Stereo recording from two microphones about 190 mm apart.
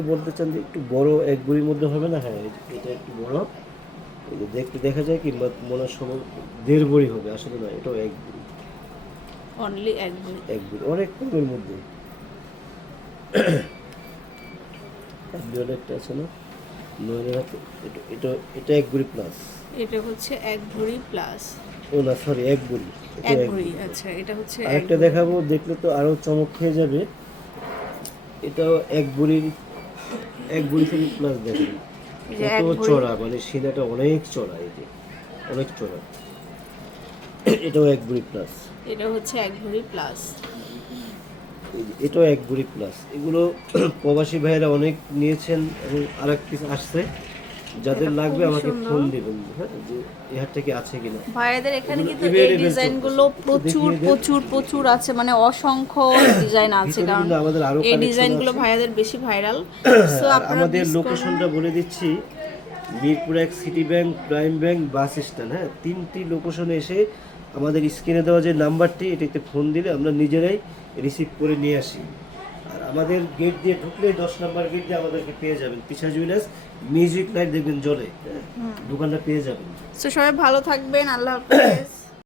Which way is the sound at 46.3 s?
10° left (ahead or behind).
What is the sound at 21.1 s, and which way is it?
A woman's voice, 35° left (ahead or behind).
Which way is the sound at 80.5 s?
30° left (ahead or behind).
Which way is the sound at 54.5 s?
25° left (ahead or behind).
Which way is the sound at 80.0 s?
50° left (ahead or behind).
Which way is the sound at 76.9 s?
15° left (ahead or behind).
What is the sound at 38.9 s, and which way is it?
A woman's voice, 30° left (ahead or behind).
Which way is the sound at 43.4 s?
5° left (ahead or behind).